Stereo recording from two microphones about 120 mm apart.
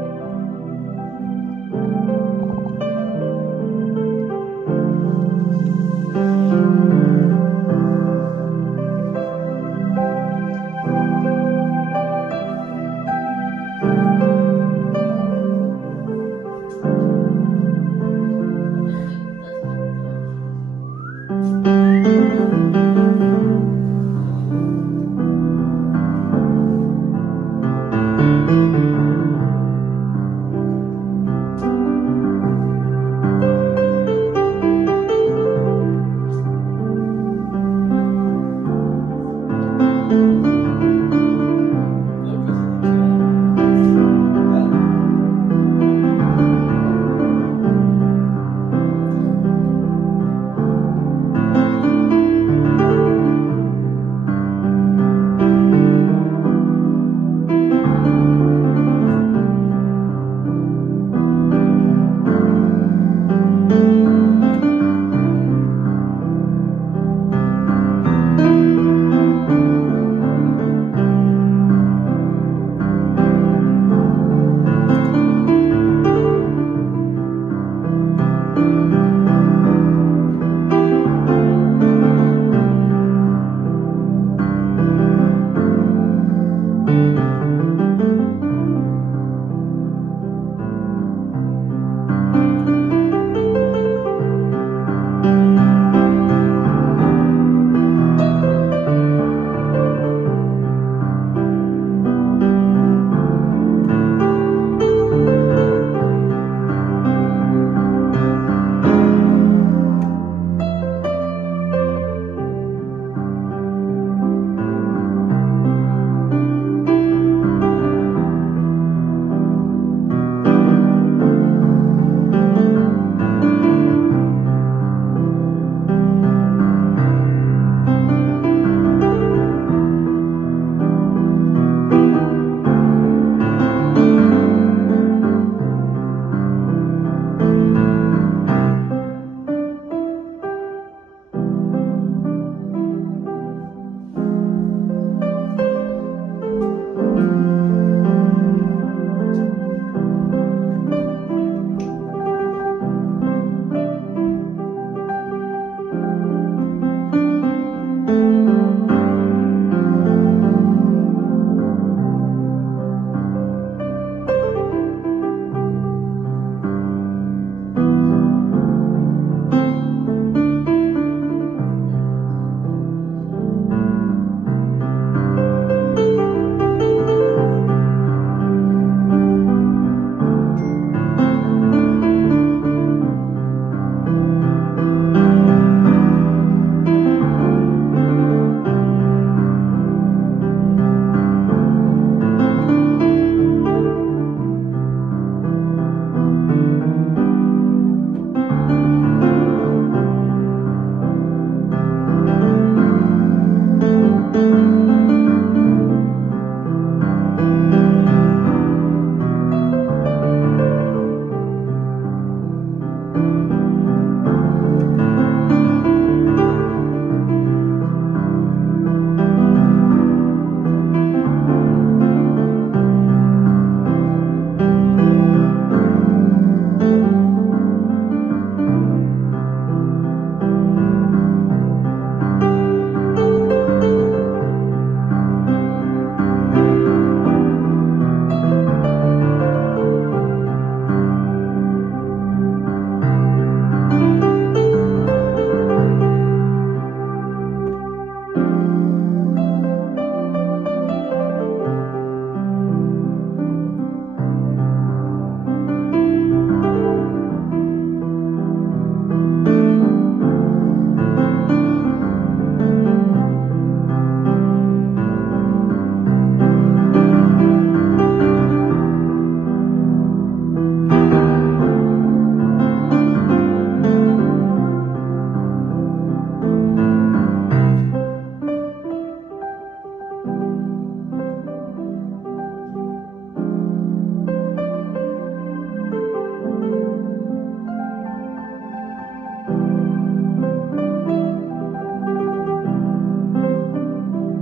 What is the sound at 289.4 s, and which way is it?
Music, 40° right (ahead or behind).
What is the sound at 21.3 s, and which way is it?
Music, 45° right (ahead or behind).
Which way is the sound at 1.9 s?
Centre (ahead or behind).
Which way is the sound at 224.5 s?
45° right (ahead or behind).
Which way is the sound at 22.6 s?
45° right (ahead or behind).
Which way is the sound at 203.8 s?
45° right (ahead or behind).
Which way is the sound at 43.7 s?
45° right (ahead or behind).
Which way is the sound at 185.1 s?
45° right (ahead or behind).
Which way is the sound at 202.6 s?
45° right (ahead or behind).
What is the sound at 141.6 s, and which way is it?
Music, 45° right (ahead or behind).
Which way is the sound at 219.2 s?
45° right (ahead or behind).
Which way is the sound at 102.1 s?
45° right (ahead or behind).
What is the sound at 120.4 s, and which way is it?
Music, 45° right (ahead or behind).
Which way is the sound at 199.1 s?
45° right (ahead or behind).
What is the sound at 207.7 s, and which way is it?
Music, 45° right (ahead or behind).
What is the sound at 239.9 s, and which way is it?
Music, 50° right (ahead or behind).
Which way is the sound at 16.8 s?
50° right (ahead or behind).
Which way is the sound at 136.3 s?
40° right (ahead or behind).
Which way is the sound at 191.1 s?
40° right (ahead or behind).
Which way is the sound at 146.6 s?
55° right (ahead or behind).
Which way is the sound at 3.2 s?
65° right (ahead or behind).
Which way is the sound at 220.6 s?
50° right (ahead or behind).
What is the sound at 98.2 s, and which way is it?
Music, 45° right (ahead or behind).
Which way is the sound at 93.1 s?
45° right (ahead or behind).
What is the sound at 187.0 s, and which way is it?
Music, 45° right (ahead or behind).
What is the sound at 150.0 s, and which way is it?
Music, 40° right (ahead or behind).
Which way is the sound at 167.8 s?
45° right (ahead or behind).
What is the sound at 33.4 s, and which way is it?
Music, 45° right (ahead or behind).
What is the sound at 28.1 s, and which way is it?
Music, 45° right (ahead or behind).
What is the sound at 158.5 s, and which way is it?
Music, 45° right (ahead or behind).